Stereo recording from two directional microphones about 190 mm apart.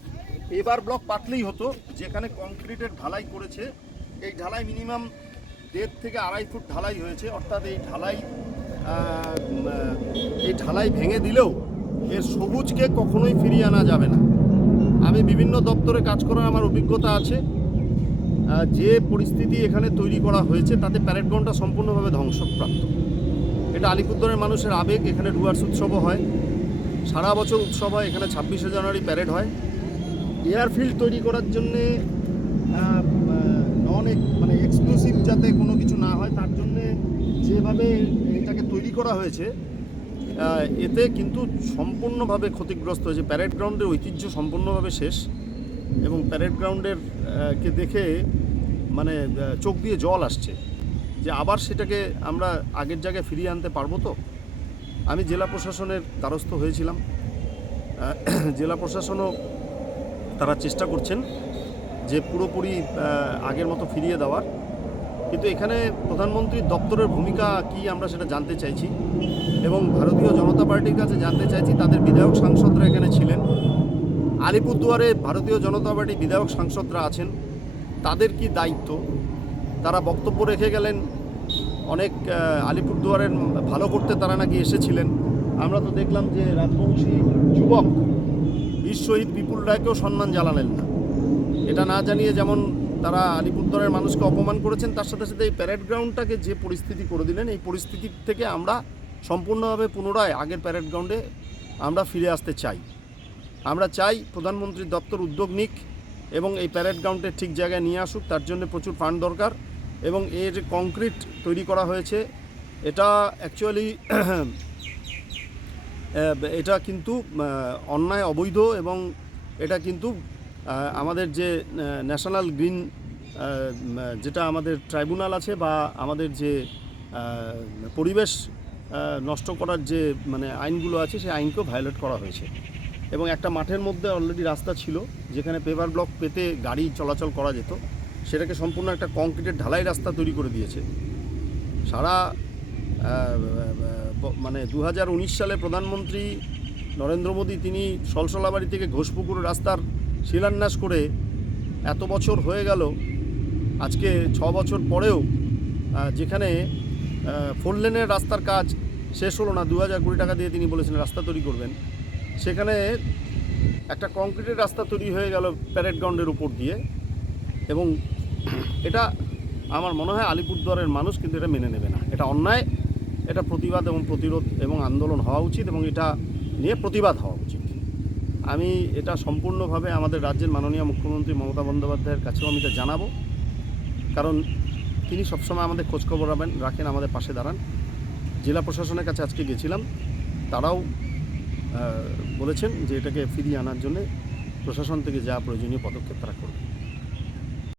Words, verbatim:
Paver block পাতলেই হতো, যেখানে কংক্রিটের ঢালাই করেছে এই ঢালাই মিনিমাম দেড় থেকে আড়াই ফুট ঢালাই হয়েছে, অর্থাৎ এই ঢালাই এই ঢালাই ভেঙে দিলেও এর সবুজকে কখনোই ফিরিয়ে আনা যাবে না। আমি বিভিন্ন দপ্তরে কাজ করার আমার অভিজ্ঞতা আছে, যে পরিস্থিতি এখানে তৈরি করা হয়েছে তাতে প্যারেড গ্রাউন্ডটা সম্পূর্ণভাবে ধ্বংসপ্রাপ্ত। এটা আলিপুরদুয়ারের মানুষের আবেগ, এখানে ডুয়ার্স উৎসবও হয়, সারা বছর উৎসব হয়, এখানে ছাব্বিশে জানুয়ারি প্যারেড হয়। এয়ারফিল্ড তৈরি করার জন্যে নন মানে এক্সক্লুসিভ যাতে কোনো কিছু না হয় তার জন্যে যেভাবে এটাকে তৈরি করা হয়েছে এতে কিন্তু সম্পূর্ণভাবে ক্ষতিগ্রস্ত হয়েছে। প্যারেড গ্রাউন্ডের ঐতিহ্য সম্পূর্ণভাবে শেষ এবং প্যারেড গ্রাউন্ডের কে দেখে মানে চোখ দিয়ে জল আসছে যে আবার সেটাকে আমরা আগের জায়গায় ফিরিয়ে আনতে পারবো তো। আমি জেলা প্রশাসনের দ্বারস্থ হয়েছিলাম, জেলা প্রশাসনও তারা চেষ্টা করছেন যে পুরোপুরি আগের মতো ফিরিয়ে দেওয়ার, কিন্তু এখানে প্রধানমন্ত্রীর দপ্তরের ভূমিকা কি আমরা সেটা জানতে চাইছি এবং ভারতীয় জনতা পার্টির কাছে জানতে চাইছি। তাদের বিধায়ক সাংসদরা এখানে ছিলেন, আলিপুরদুয়ারে ভারতীয় জনতা পার্টি বিধায়ক সাংসদরা আছেন, তাদের কি দায়িত্ব? তারা বক্তব্য রেখে গেলেন, অনেক আলিপুরদুয়ারের ভালো করতে তারা নাকি এসেছিলেন। আমরা তো দেখলাম যে রাজবংশী যুবক বীর শহীদ বিপুল রায়কেও সম্মান জানালেন না। এটা না জানিয়ে যেমন তারা আলিপুরদুয়ারের মানুষকে অপমান করেছেন, তার সাথে সাথে এই প্যারেড গ্রাউন্ডটাকে যে পরিস্থিতি করে দিলেন, এই পরিস্থিতি থেকে আমরা সম্পূর্ণভাবে পুনরায় আগের প্যারেড গ্রাউন্ডে আমরা ফিরে আসতে চাই। আমরা চাই প্রধানমন্ত্রীর দপ্তর উদ্যোগ নিক এবং এই প্যারেড গ্রাউন্ডের ঠিক জায়গায় নিয়ে আসুক, তার জন্য প্রচুর ফান্ড দরকার। এবং এর যে কংক্রিট তৈরি করা হয়েছে এটা অ্যাকচুয়ালি এটা কিন্তু অন্যায়, অবৈধ এবং এটা কিন্তু আমাদের যে ন্যাশনাল গ্রিন যেটা আমাদের ট্রাইব্যুনাল আছে বা আমাদের যে পরিবেশ নষ্ট করার যে মানে আইনগুলো আছে সেই আইনকেও ভায়োলেট করা হয়েছে। এবং একটা মাঠের মধ্যে অলরেডি রাস্তা ছিল যেখানে পেভার ব্লক পেতে গাড়ি চলাচল করা যেত, সেটাকে সম্পূর্ণ একটা কংক্রিটের ঢালাই রাস্তা তৈরি করে দিয়েছে। সারা মানে দু হাজার উনিশ সালে প্রধানমন্ত্রী নরেন্দ্র মোদী তিনি সলসলাবাড়ি থেকে ঘোষপুকুর রাস্তার শিলান্যাস করে এত বছর হয়ে গেল, আজকে ছ বছর পরেও যেখানে ফোর লেনের রাস্তার কাজ শেষ হলো না, দু হাজার কুড়ি টাকা দিয়ে তিনি বলেছেন রাস্তা তৈরি করবেন, সেখানে একটা কংক্রিটের রাস্তা তৈরি হয়ে গেল প্যারেড গ্রাউন্ডের উপর দিয়ে। এবং এটা আমার মনে হয় আলিপুরদুয়ারের মানুষ কিন্তু এটা মেনে নেবে না, এটা অন্যায়, এটা প্রতিবাদ এবং প্রতিরোধ এবং আন্দোলন হওয়া উচিত এবং এটা নিয়ে প্রতিবাদ হওয়া উচিত। আমি এটা সম্পূর্ণভাবে আমাদের রাজ্যের মাননীয় মুখ্যমন্ত্রী মমতা বন্দ্যোপাধ্যায়ের কাছেও আমি এটা জানাবো, কারণ তিনি সবসময় আমাদের খোঁজখবর রাখেন, আমাদের পাশে দাঁড়ান। জেলা প্রশাসনের কাছে আজকে গেছিলাম, তারাও বলেছেন যে এটাকে ফিরিয়ে আনার জন্য প্রশাসন থেকে যা প্রয়োজনীয় পদক্ষেপ তারা করবে।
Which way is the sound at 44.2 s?
Centre (ahead or behind).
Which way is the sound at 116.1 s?
Centre (ahead or behind).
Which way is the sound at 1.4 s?
5° left (ahead or behind).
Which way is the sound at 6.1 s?
Centre (ahead or behind).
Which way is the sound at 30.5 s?
Centre (ahead or behind).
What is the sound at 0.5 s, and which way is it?
Speech, 5° right (ahead or behind).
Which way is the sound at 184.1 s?
5° left (ahead or behind).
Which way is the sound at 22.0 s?
5° left (ahead or behind).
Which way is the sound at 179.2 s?
5° left (ahead or behind).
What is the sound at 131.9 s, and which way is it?
Speech, 10° left (ahead or behind).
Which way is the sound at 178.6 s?
30° left (ahead or behind).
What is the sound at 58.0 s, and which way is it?
Speech, centre (ahead or behind).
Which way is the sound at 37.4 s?
15° left (ahead or behind).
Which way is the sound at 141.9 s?
5° left (ahead or behind).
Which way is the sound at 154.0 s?
Centre (ahead or behind).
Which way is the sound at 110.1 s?
Centre (ahead or behind).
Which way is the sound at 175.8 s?
5° left (ahead or behind).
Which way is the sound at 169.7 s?
Centre (ahead or behind).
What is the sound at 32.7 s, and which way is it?
Vehicle, 25° left (ahead or behind).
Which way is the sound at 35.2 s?
20° left (ahead or behind).